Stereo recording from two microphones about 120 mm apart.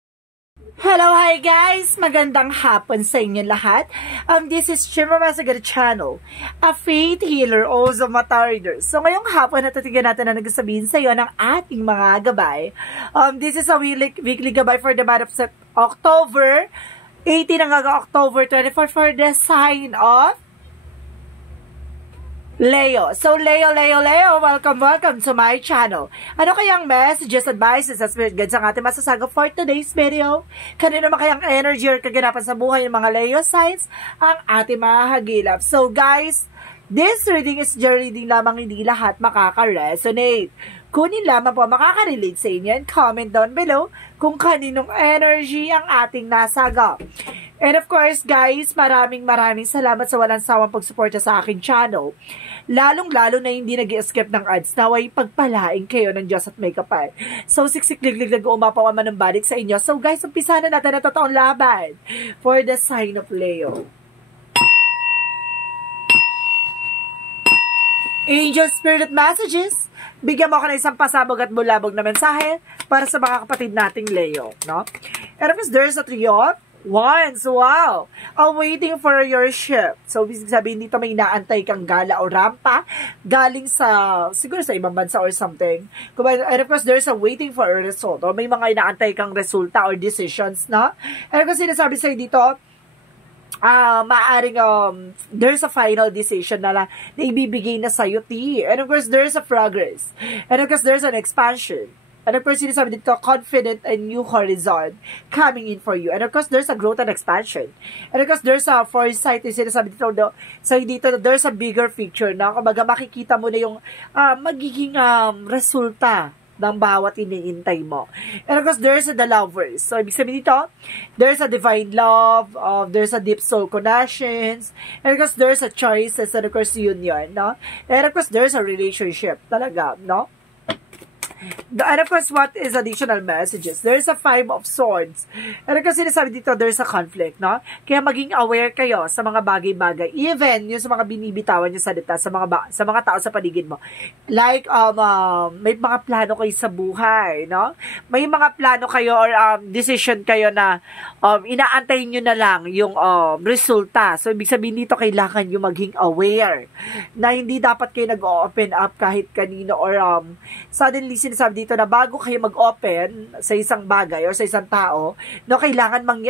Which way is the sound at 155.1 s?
30° right (ahead or behind).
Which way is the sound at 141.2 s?
25° right (ahead or behind).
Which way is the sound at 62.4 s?
55° right (ahead or behind).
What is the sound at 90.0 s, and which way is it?
A woman's voice, 35° right (ahead or behind).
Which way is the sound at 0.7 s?
35° right (ahead or behind).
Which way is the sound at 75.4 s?
20° right (ahead or behind).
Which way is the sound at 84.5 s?
30° right (ahead or behind).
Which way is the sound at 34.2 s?
50° right (ahead or behind).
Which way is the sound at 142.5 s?
20° right (ahead or behind).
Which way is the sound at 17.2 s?
20° right (ahead or behind).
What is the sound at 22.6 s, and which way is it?
A woman's voice, 45° right (ahead or behind).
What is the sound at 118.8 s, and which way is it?
A woman's voice, 45° right (ahead or behind).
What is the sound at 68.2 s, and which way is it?
A woman's voice, 50° right (ahead or behind).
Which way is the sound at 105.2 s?
25° right (ahead or behind).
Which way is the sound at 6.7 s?
55° right (ahead or behind).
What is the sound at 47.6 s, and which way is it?
A woman's voice, 45° right (ahead or behind).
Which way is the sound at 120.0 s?
15° right (ahead or behind).